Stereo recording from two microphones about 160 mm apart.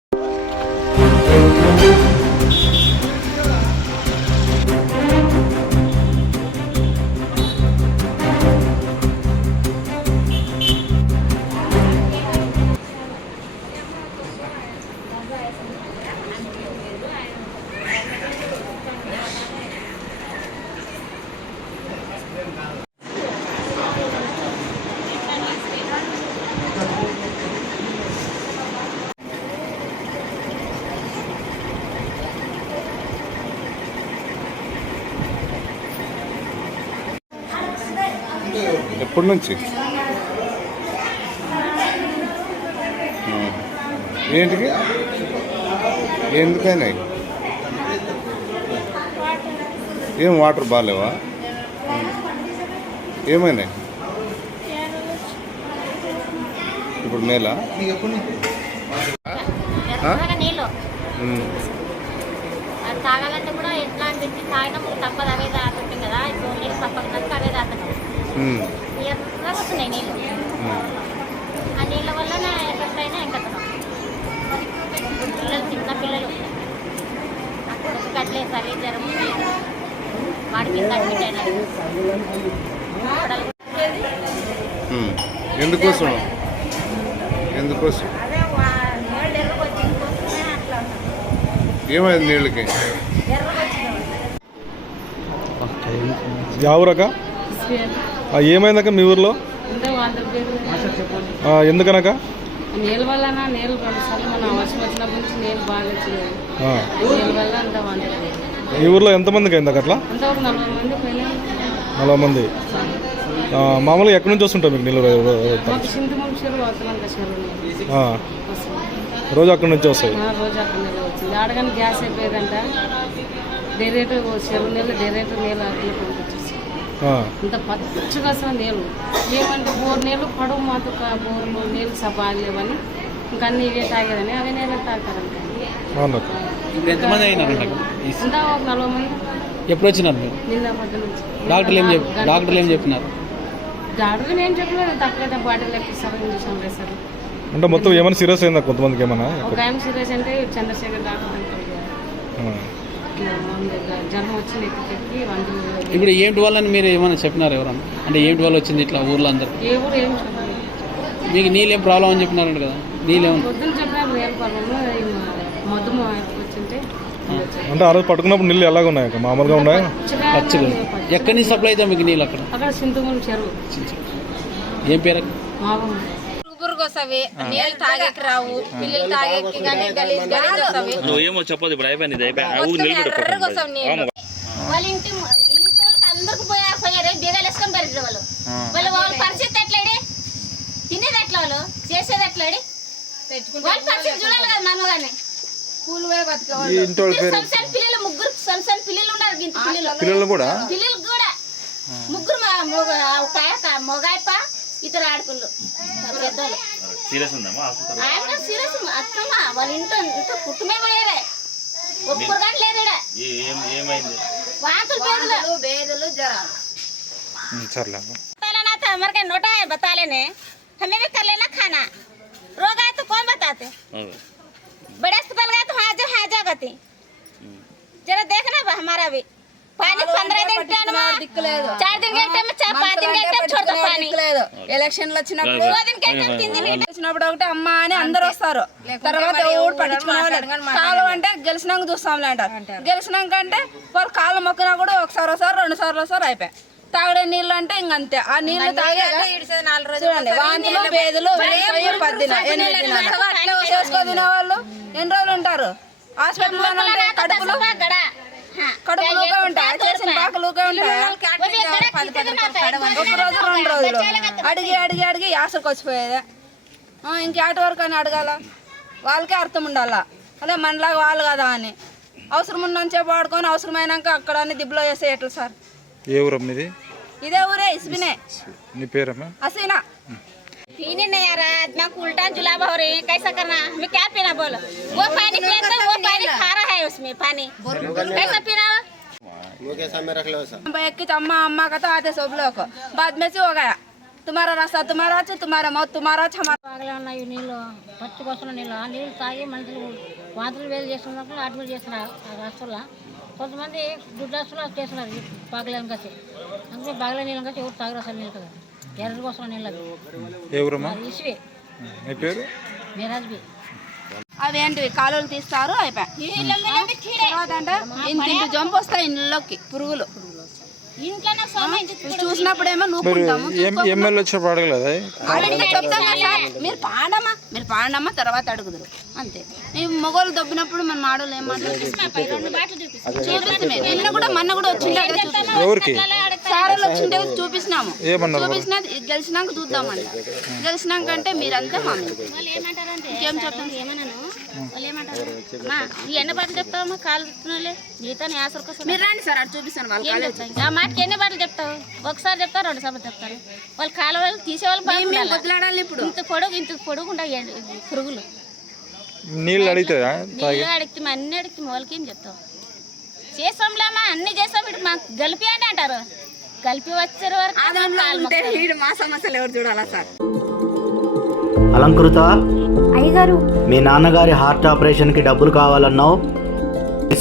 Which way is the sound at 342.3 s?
50° left (ahead or behind).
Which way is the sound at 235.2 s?
75° right (ahead or behind).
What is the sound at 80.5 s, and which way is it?
Chatter, centre (ahead or behind).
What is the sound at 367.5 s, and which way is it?
Speech, 90° right.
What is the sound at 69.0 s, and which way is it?
Speech, centre (ahead or behind).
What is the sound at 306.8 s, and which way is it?
Speech, 5° right (ahead or behind).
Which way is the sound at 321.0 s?
30° left (ahead or behind).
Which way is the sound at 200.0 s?
15° right (ahead or behind).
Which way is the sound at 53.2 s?
15° right (ahead or behind).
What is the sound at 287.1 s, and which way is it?
Speech, 10° right (ahead or behind).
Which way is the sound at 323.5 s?
25° right (ahead or behind).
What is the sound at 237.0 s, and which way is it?
Speech, 10° right (ahead or behind).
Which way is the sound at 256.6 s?
40° left (ahead or behind).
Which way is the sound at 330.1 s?
Centre (ahead or behind).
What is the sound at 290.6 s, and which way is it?
Speech, 15° right (ahead or behind).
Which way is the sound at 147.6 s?
10° right (ahead or behind).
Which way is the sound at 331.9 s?
45° left (ahead or behind).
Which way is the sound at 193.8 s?
10° left (ahead or behind).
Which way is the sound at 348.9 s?
90° right.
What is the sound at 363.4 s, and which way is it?
Speech, 5° right (ahead or behind).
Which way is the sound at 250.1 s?
15° right (ahead or behind).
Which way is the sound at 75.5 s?
Centre (ahead or behind).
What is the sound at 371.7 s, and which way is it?
Speech, 20° left (ahead or behind).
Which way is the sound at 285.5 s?
5° right (ahead or behind).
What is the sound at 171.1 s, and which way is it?
Speech, 55° left (ahead or behind).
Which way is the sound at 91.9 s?
5° right (ahead or behind).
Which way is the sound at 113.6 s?
10° right (ahead or behind).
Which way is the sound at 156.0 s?
55° left (ahead or behind).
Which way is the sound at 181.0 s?
90° right.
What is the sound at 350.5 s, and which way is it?
Speech, centre (ahead or behind).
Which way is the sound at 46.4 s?
20° right (ahead or behind).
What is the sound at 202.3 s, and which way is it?
A child's voice, 15° left (ahead or behind).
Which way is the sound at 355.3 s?
90° right.